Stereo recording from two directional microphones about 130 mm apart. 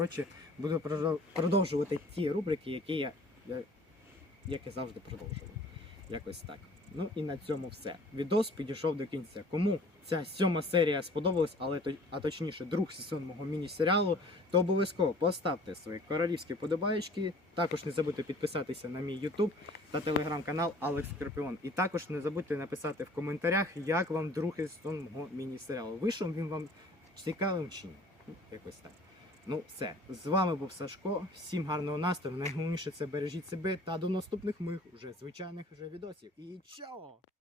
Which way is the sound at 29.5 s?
40° right (ahead or behind).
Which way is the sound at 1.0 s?
45° right (ahead or behind).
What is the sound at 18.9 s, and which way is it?
Speech, 35° right (ahead or behind).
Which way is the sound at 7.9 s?
40° right (ahead or behind).